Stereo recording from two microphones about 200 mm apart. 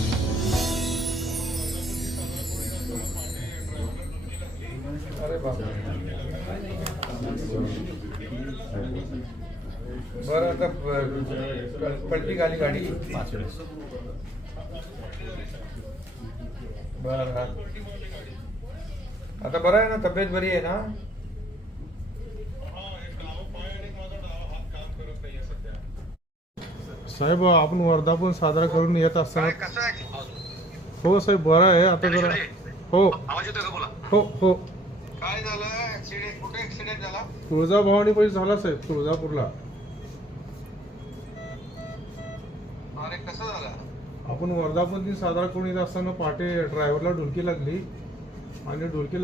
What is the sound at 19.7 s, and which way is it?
Speech, 15° left (ahead or behind).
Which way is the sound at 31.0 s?
25° left (ahead or behind).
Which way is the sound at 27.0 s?
30° left (ahead or behind).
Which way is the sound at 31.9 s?
Centre (ahead or behind).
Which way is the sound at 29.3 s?
5° right (ahead or behind).